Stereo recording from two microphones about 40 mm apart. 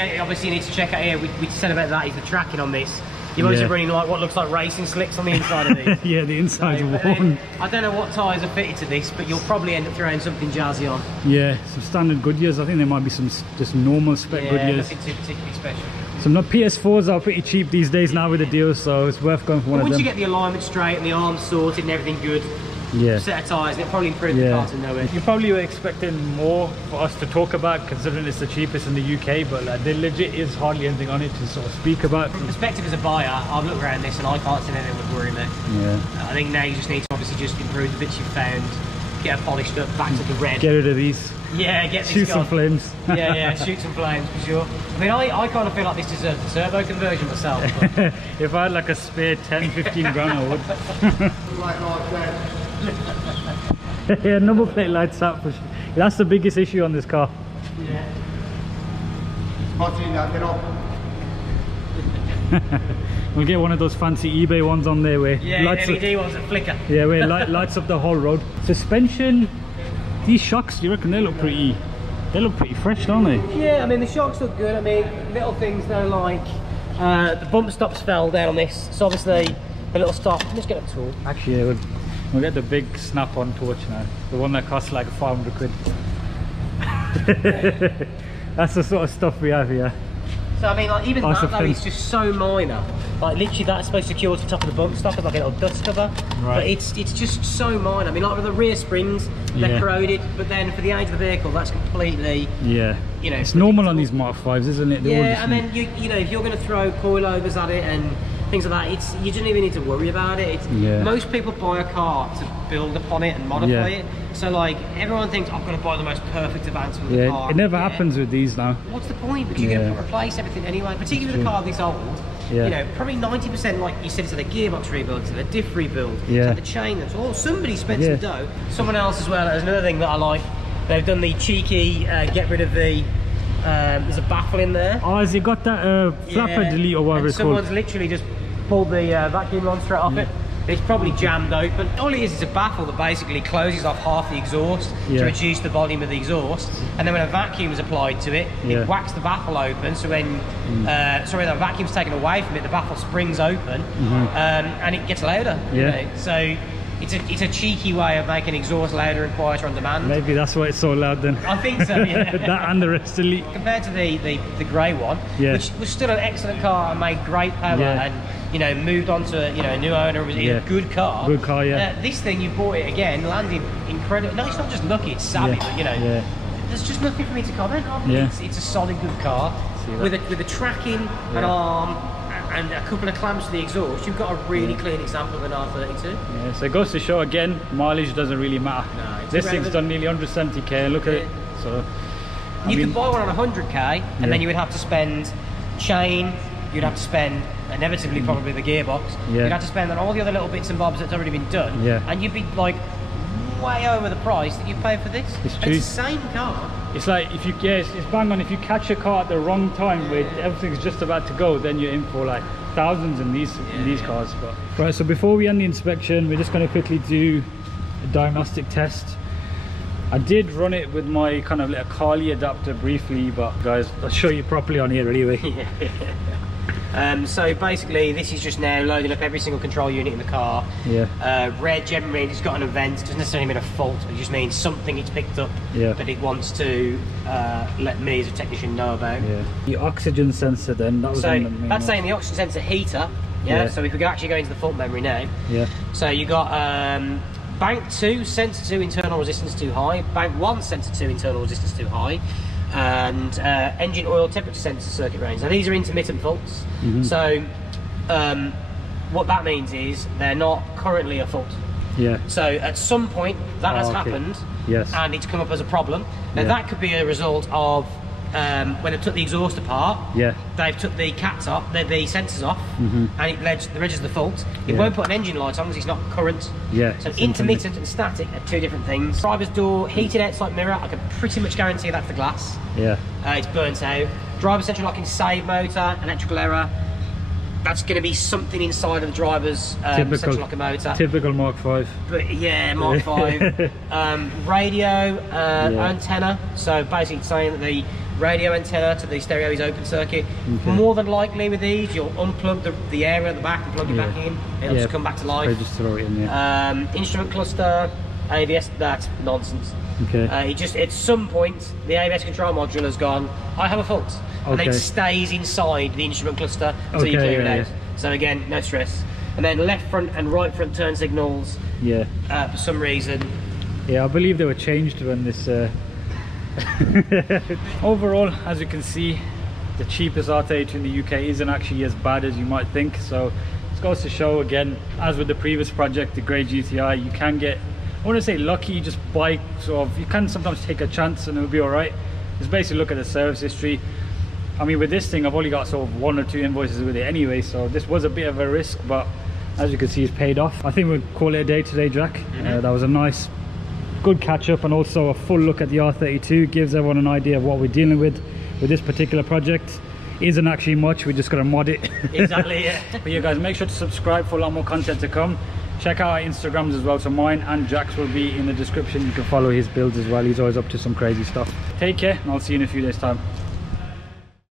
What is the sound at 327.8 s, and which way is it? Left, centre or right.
Speech, right.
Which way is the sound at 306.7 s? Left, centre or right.
Right.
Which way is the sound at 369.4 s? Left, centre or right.
Centre.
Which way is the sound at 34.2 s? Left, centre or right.
Centre.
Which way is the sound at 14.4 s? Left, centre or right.
Centre.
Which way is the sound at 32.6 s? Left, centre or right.
Centre.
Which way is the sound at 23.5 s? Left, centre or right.
Centre.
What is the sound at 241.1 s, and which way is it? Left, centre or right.
Speech, right.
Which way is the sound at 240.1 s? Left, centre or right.
Right.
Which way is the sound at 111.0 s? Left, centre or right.
Centre.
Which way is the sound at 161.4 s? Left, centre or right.
Centre.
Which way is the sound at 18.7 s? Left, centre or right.
Right.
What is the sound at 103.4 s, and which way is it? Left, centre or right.
Speech, right.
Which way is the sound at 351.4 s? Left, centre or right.
Right.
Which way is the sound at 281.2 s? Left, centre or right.
Centre.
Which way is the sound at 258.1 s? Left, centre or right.
Right.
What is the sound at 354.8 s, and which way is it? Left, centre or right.
Speech, right.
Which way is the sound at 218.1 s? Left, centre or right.
Right.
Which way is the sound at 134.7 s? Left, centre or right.
Right.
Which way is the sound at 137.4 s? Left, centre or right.
Centre.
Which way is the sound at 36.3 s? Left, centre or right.
Right.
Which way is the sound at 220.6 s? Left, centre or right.
Right.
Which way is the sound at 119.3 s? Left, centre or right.
Centre.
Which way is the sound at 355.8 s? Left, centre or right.
Right.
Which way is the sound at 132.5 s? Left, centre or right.
Right.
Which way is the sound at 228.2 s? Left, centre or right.
Right.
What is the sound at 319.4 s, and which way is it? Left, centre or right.
Speech, right.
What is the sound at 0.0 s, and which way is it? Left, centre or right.
Speech, centre.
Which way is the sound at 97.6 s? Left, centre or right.
Right.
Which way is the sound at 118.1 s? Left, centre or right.
Right.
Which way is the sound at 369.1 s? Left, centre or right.
Right.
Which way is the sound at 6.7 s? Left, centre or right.
Right.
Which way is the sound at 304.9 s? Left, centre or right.
Centre.